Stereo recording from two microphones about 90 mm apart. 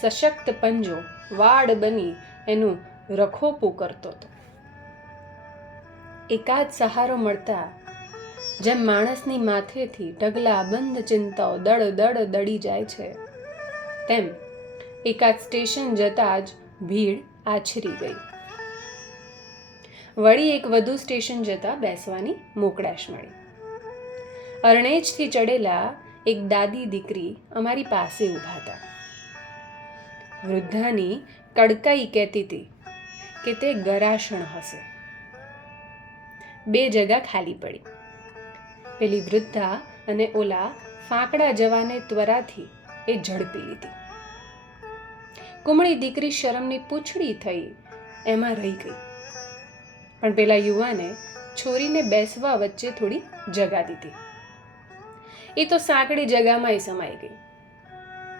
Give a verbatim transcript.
સશક્ત પંજો વાડ બની એનું રખોપું કરતો હતો. એકાદ સહારો મળતા જેમ માણસની માથેથી ઢગલા બંધ ચિંતાઓ દડ દડ દડી જાય છે, તેમ એકાદ સ્ટેશન જતાં જ ભીડ આછરી ગઈ. વળી એક વધુ સ્ટેશન જતાં બેસવાની મોકળાશ મળી. અરણેજથી ચડેલા એક દાદી દીકરી અમારી પાસે ઊભા હતા. વૃદ્ધાની કડકાઈ કહેતી હતી કે તે ગરાસણ હશે. બે જગા ખાલી પડી. પેલી વૃદ્ધા અને ઓલા ફાંકડા જવાને ત્વરાથી એ ઝડપી લીધી. કુમળી દીકરી શરમની પૂંછડી થઈ એમાં રહી ગઈ, પણ પેલા યુવાને છોરીને બેસવા વચ્ચે થોડી જગા દીધી. એ તો સાંકડી જગામાંય સમાઈ ગઈ.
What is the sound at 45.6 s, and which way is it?
A woman's voice, 75° right (ahead or behind).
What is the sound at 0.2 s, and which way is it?
A woman's voice, 90° right.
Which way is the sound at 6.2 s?
90° right.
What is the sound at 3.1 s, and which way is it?
A woman's voice, 90° right.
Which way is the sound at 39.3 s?
90° right.